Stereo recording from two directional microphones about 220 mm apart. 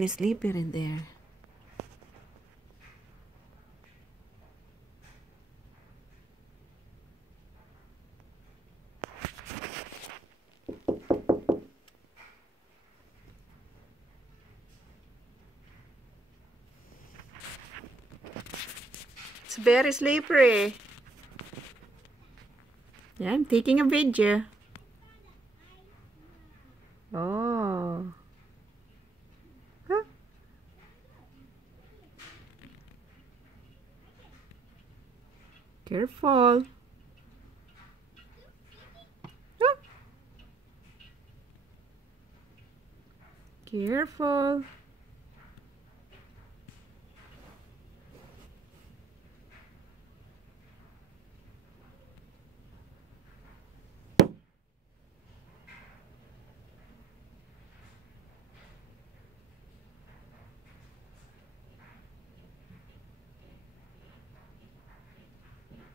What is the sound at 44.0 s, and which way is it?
Speech, 15° right (ahead or behind).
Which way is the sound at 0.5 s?
20° left (ahead or behind).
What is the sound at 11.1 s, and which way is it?
Knock, 15° right (ahead or behind).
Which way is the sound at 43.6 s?
15° right (ahead or behind).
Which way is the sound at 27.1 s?
10° right (ahead or behind).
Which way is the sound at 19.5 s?
5° right (ahead or behind).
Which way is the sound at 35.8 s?
20° right (ahead or behind).